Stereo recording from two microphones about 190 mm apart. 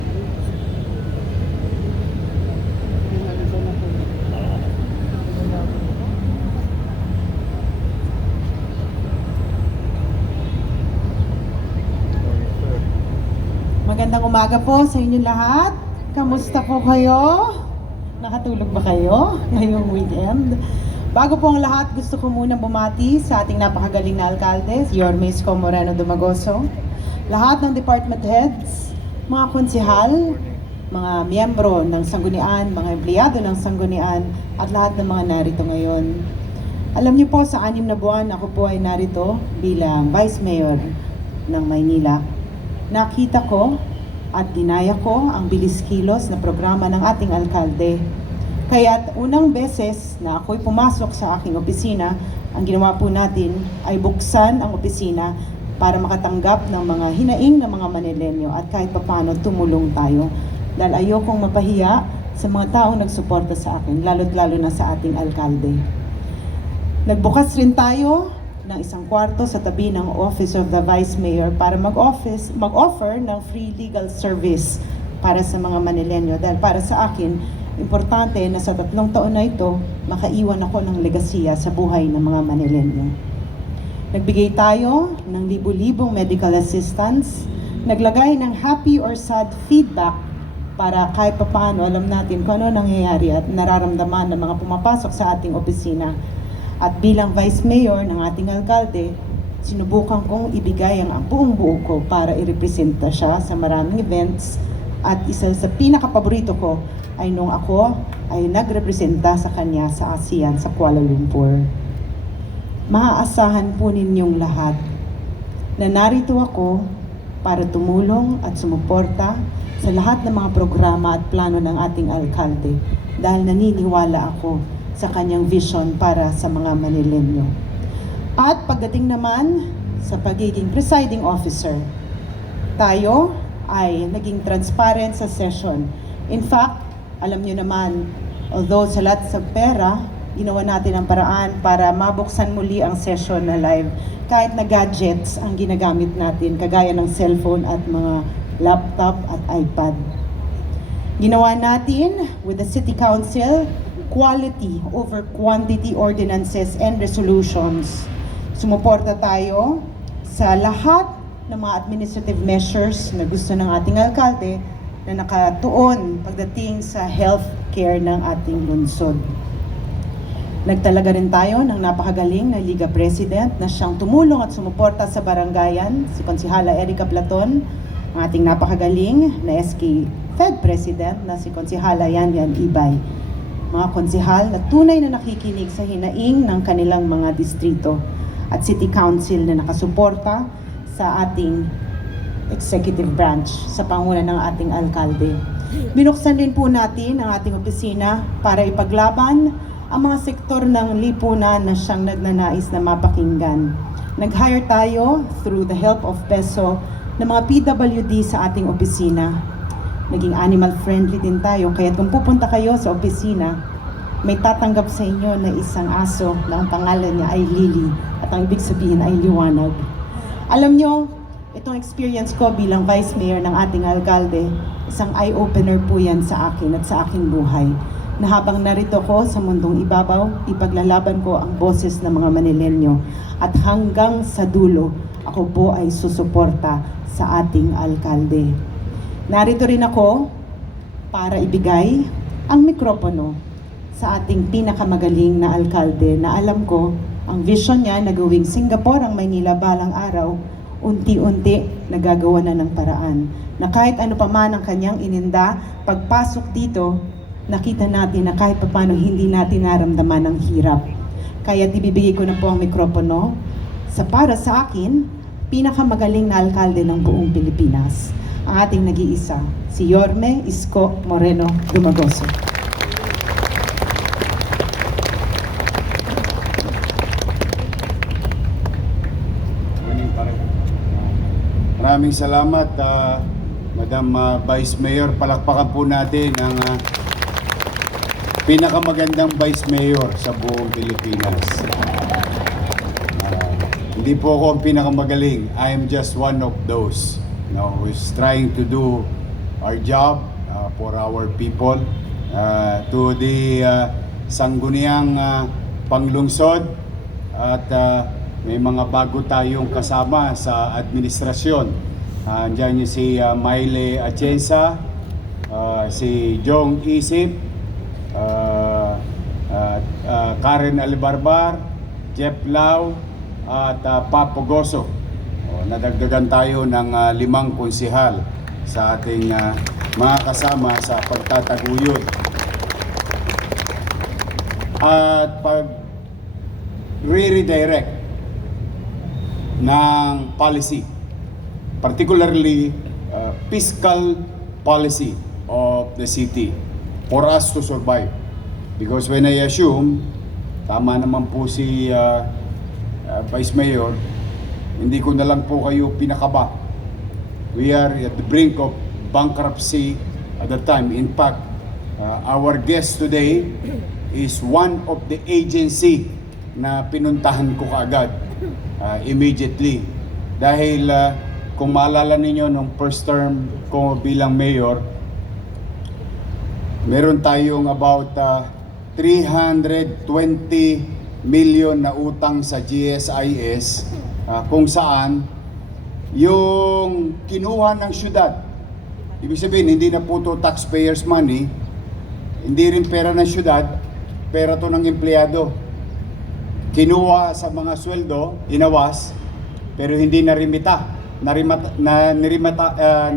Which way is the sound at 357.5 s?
40° left (ahead or behind).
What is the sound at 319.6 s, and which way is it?
A man's voice, 40° left (ahead or behind).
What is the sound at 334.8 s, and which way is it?
Mantra, 40° left (ahead or behind).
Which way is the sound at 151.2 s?
35° left (ahead or behind).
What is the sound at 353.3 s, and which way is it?
A man's voice, 40° left (ahead or behind).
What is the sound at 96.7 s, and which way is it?
A woman's voice, 35° left (ahead or behind).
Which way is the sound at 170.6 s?
40° left (ahead or behind).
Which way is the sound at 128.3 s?
35° left (ahead or behind).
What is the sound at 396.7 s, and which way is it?
Speech, 40° left (ahead or behind).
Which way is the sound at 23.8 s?
35° left (ahead or behind).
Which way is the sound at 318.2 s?
40° left (ahead or behind).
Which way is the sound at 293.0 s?
60° right (ahead or behind).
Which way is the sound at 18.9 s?
30° left (ahead or behind).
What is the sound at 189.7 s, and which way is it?
A woman's voice, 40° left (ahead or behind).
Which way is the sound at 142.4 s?
35° left (ahead or behind).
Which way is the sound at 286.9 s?
55° right (ahead or behind).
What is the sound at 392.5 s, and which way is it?
Speech, 40° left (ahead or behind).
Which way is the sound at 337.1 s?
40° left (ahead or behind).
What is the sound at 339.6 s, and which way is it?
A man's voice, 40° left (ahead or behind).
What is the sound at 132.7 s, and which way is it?
Speech, 35° left (ahead or behind).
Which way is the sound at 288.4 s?
40° left (ahead or behind).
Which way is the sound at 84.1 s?
35° left (ahead or behind).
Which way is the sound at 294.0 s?
40° left (ahead or behind).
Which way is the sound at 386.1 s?
40° left (ahead or behind).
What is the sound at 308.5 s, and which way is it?
A man's voice, 40° left (ahead or behind).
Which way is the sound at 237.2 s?
40° left (ahead or behind).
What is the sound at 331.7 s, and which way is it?
Speech, 20° right (ahead or behind).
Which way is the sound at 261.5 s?
40° left (ahead or behind).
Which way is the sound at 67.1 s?
35° left (ahead or behind).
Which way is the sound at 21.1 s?
35° left (ahead or behind).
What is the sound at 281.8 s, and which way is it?
A woman's voice, 40° left (ahead or behind).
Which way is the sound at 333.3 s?
60° right (ahead or behind).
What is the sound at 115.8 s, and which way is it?
A woman's voice, 35° left (ahead or behind).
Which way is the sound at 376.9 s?
40° left (ahead or behind).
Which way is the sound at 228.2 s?
40° left (ahead or behind).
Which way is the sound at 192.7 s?
40° left (ahead or behind).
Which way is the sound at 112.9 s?
35° left (ahead or behind).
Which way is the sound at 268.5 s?
40° left (ahead or behind).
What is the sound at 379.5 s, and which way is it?
Speech, 40° left (ahead or behind).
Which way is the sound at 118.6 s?
35° left (ahead or behind).